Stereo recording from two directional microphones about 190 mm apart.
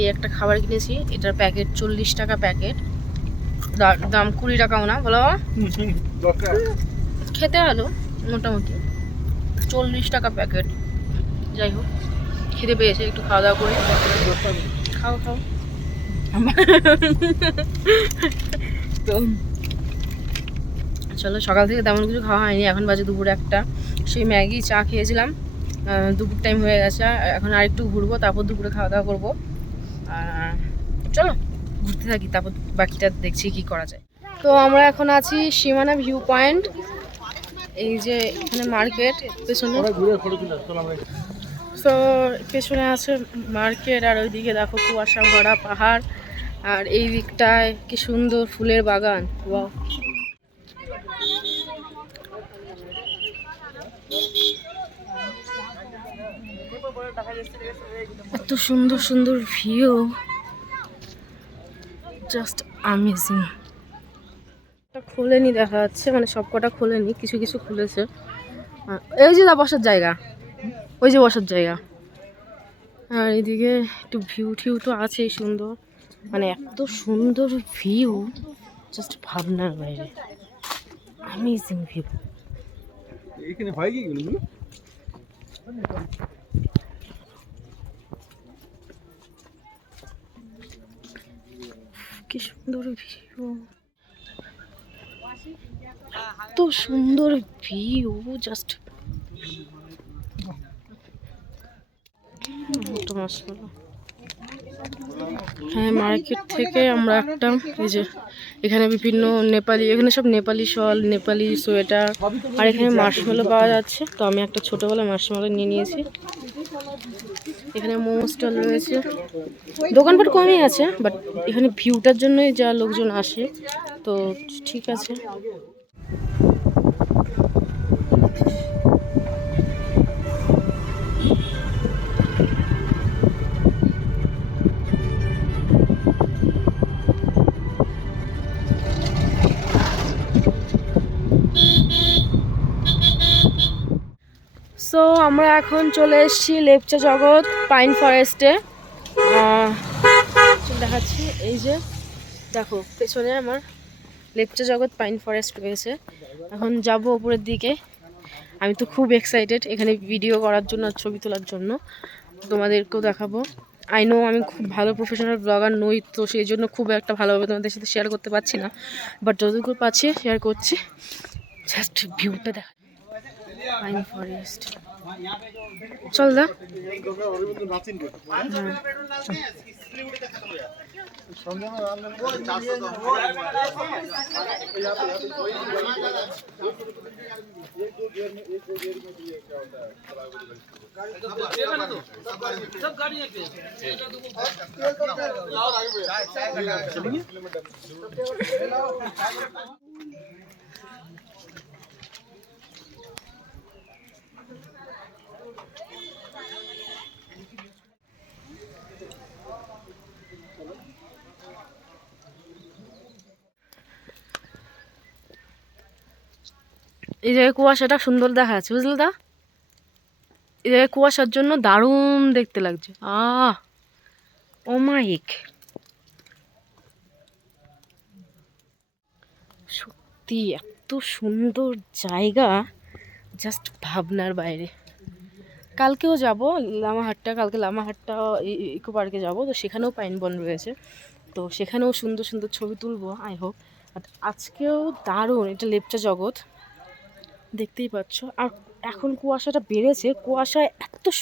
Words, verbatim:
একটা খাবার কিনেছি, এটার প্যাকেট চল্লিশ টাকা প্যাকেট, দাম কুড়ি টাকাও না, বলো খেতে ভালো মোটামুটি, চল্লিশ টাকা প্যাকেট। যাই হোক, খেতে পেয়েছে, একটু খাওয়া দাওয়া করি। খাও খাও। তো চলো, সকাল থেকে তেমন কিছু খাওয়া হয়নি, এখন বাজে দুপুর একটা। সেই ম্যাগি চা খেয়েছিলাম, দুপুর টাইম হয়ে গেছে, এখন আর একটু ঘুরবো, তারপর দুপুরে খাওয়া দাওয়া করবো। চলো ঘুরতে থাকি, তারপর বাকিটা দেখছি কি করা যায়। তো আমরা এখন আছি সীমানা ভিউ পয়েন্ট, এই যে এখানে মার্কেট পেছনে, তো পেছনে আছে মার্কেট, আর ওইদিকে দেখো কুয়াশা ভরা পাহাড়, আর এই দিকটায় কি সুন্দর ফুলের বাগান। ওয়াও, এত সুন্দর সুন্দর ভিউ, জাস্ট অ্যামেজিং। খোলেনি দেখা যাচ্ছে, মানে সব কটা খোলেনি, কিছু কিছু খুলেছে। এই যে বসার জায়গা, ওই যে বসার জায়গা, আর এদিকে একটু ভিউ টিউ তো আছেই সুন্দর, মানে এত সুন্দর ভিউ, জাস্ট ভাবনার বাইরে, অ্যামেজিং ভিউ। এখানে হয় কি এগুলো? কি সুন্দর ভিউ, এত সুন্দর ভিউ, জাস্ট হ্যাঁ। মার্কেট থেকে আমরা একটা, এই যে এখানে বিভিন্ন নেপালি, এখানে সব নেপালি শল, নেপালি সোয়েটার, আর এখানে মার্শমেলো পাওয়া যাচ্ছে। তো আমি একটা ছোটোবেলা মার্শমেলো নিয়ে নিয়েছি। এখানে মোমো স্টল রয়েছে, দোকানপাট কমই আছে, বাট এখানে ভিউটার জন্যই যা লোকজন আসে, তো ঠিক আছে। সো আমরা এখন চলে এসেছি লেপচা জগৎ পাইন ফরেস্টে, দেখাচ্ছি। এই যে দেখো পেছনে আমার লেপচা জগৎ পাইন ফরেস্ট রয়েছে। এখন যাব উপরের দিকে, আমি তো খুব এক্সাইটেড এখানে ভিডিও করার জন্য, ছবি তোলার জন্য, তোমাদেরকেও দেখাবো। আই নো আমি খুব ভালো প্রফেশনাল ব্লগার নই, তো সেই জন্য খুব একটা ভালোভাবে তোমাদের সাথে শেয়ার করতে পারছি না, বাট যতটুকু পাচ্ছি শেয়ার করছি। জাস্ট ভিউটা দেখা, পাইন ফরেস্ট। চল দা, এই জায়গায় কুয়াশাটা সুন্দর দেখা যাচ্ছে, বুঝলে দা? এই জায়গায় কুয়াশার জন্য দারুণ দেখতে লাগছে। আহ ও মাইক, সত্যি এত সুন্দর জায়গা, জাস্ট ভাবনার বাইরে। কালকেও যাব লামাহাট্টা, কালকে লামাহাট্টা ইকো পার্কে যাব, তো সেখানেও পাইন বন রয়েছে, তো সেখানেও সুন্দর সুন্দর ছবি তুলবো আই হোপ। বাট আজকেও দারুণ, এটা লেপচা জগৎ দেখতেই পাচ্ছ। আর এখন কুয়াশাটা বেড়েছে, কুয়াশায় এত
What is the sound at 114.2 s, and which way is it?
Speech, 5° left (ahead or behind).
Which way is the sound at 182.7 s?
20° left (ahead or behind).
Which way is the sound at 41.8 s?
Centre (ahead or behind).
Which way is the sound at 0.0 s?
5° left (ahead or behind).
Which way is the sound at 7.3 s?
Centre (ahead or behind).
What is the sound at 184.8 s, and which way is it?
Speech, 25° right (ahead or behind).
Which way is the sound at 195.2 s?
15° right (ahead or behind).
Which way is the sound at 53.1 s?
50° right (ahead or behind).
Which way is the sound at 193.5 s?
50° left (ahead or behind).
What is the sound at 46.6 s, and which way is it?
Speech, 20° left (ahead or behind).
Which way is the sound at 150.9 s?
35° right (ahead or behind).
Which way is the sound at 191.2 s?
15° right (ahead or behind).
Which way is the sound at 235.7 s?
Centre (ahead or behind).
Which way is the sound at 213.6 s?
10° left (ahead or behind).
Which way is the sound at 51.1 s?
30° right (ahead or behind).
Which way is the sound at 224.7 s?
5° left (ahead or behind).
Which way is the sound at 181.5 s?
15° left (ahead or behind).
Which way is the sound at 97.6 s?
10° left (ahead or behind).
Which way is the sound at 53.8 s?
35° left (ahead or behind).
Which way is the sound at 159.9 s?
10° left (ahead or behind).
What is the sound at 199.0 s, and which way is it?
Speech, 40° right (ahead or behind).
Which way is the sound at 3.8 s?
5° left (ahead or behind).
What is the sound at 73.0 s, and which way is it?
A woman's voice, 20° left (ahead or behind).